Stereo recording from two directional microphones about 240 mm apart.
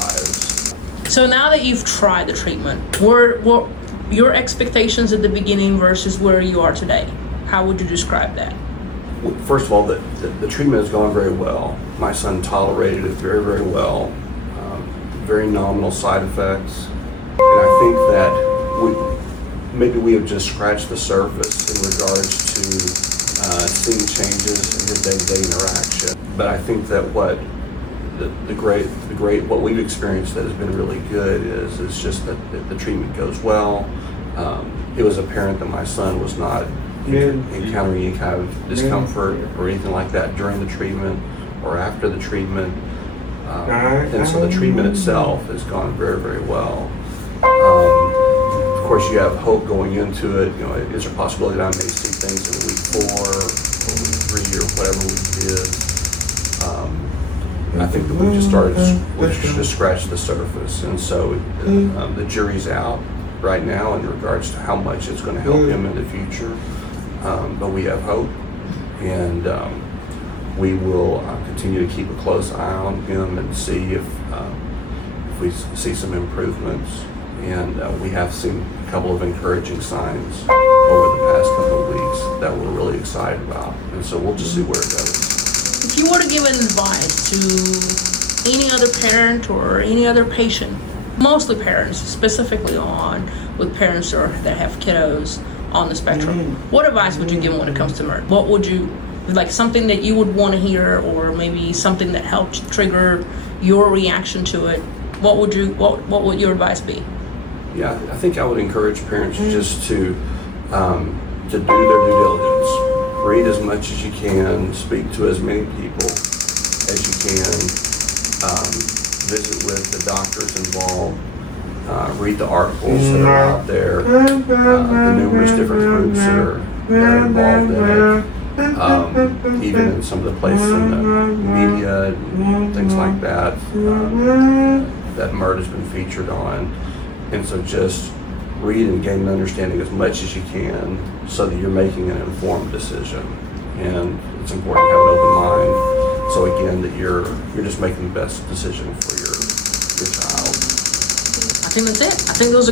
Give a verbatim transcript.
So now that you've tried the treatment, what were your expectations at the beginning versus where you are today? How would you describe that? Well, first of all, the, the, the treatment has gone very well. My son tolerated it very, very well. Um, very nominal side effects. And I think that we, maybe we have just scratched the surface in regards to uh, seeing changes in his day-to-day interaction. But I think that what the, the great, the great, what we've experienced that has been really good is is just that the, the treatment goes well. Um, it was apparent that my son was not encountering any kind of discomfort or anything like that during the treatment or after the treatment. Um, and so the treatment itself has gone very, very well. Um, of course, you have hope going into it. You know, is there a possibility that I may see things in week four or week three or whatever week it is? Um, I think that we just started, we just scratched the surface. And so um, the jury's out right now in regards to how much it's going to help him in the future. Um, but we have hope, and um, we will uh, continue to keep a close eye on him and see if uh, if we see some improvements. And uh, we have seen a couple of encouraging signs over the past couple of weeks that we're really excited about. And so we'll just see where it goes. If you were to give an advice to any other parent or any other patient, mostly parents, specifically on with parents that, are, that have kiddos on the spectrum, mm-hmm. what advice would you give them when it comes to Mert? What would you, like something that you would want to hear, or maybe something that helped trigger your reaction to it? What would you, what, what would your advice be? Yeah, I think I would encourage parents mm-hmm. just to um, to do their due diligence. Read as much as you can, speak to as many people as you can, um, visit with the doctors involved. Uh, read the articles that are out there, uh, the numerous different groups that are, that are involved in it, um, even in some of the places in the media and things like that, um, that Mert has been featured on. And so just read and gain an understanding as much as you can so that you're making an informed decision. And it's important to have an open mind, so again, that you're you're just making the best decision for your, your child. I think that's it. I think those are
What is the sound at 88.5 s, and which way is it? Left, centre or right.
Speech, left.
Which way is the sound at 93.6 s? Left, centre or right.
Left.